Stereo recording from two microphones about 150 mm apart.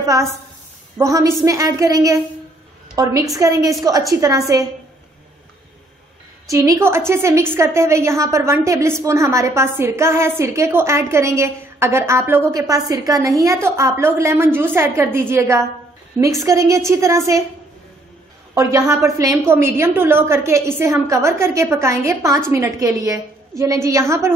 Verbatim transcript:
पास, वो हम इसमें ऐड करेंगे और मिक्स करेंगे इसको अच्छी तरह से। चीनी को अच्छे से मिक्स करते हुए यहाँ पर वन टेबल स्पून हमारे पास सिरका है, सिरके को ऐड करेंगे। अगर आप लोगों के पास सिरका नहीं है तो आप लोग लेमन जूस ऐड कर दीजिएगा। मिक्स करेंगे अच्छी तरह से और यहाँ पर फ्लेम को मीडियम टू लो करके इसे हम कवर करके पकाएंगे पांच मिनट के लिए। ये लें जी, यहाँ पर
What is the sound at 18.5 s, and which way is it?
A woman's voice, 20° right (ahead or behind).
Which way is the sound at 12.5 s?
25° right (ahead or behind).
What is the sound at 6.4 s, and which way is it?
A woman's voice, 20° right (ahead or behind).